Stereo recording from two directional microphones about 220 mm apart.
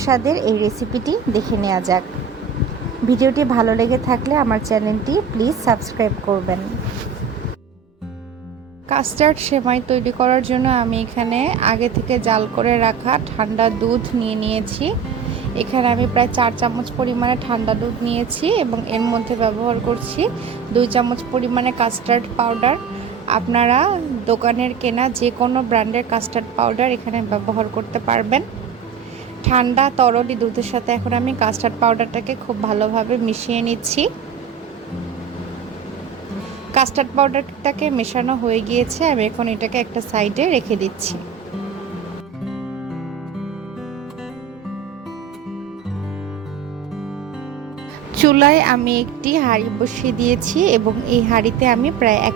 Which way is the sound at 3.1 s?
15° right (ahead or behind).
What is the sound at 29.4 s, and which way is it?
A woman's voice, 30° right (ahead or behind).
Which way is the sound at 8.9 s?
30° right (ahead or behind).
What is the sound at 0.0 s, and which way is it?
A woman's voice, 15° right (ahead or behind).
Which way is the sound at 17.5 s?
25° right (ahead or behind).